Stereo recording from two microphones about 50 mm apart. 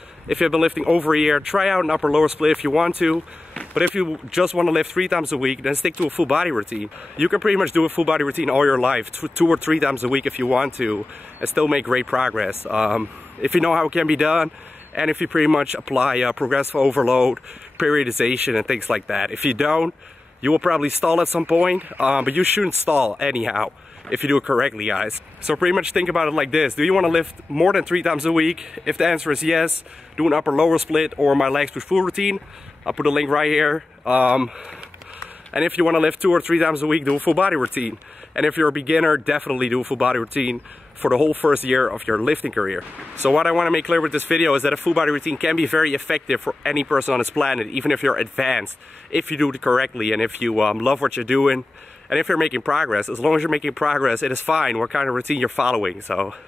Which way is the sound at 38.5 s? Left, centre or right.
Right.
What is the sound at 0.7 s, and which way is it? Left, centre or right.
Speech, right.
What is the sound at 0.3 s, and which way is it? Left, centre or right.
Speech, centre.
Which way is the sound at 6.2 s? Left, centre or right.
Right.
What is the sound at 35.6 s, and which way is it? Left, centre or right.
Speech, right.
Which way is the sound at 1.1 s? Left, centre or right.
Centre.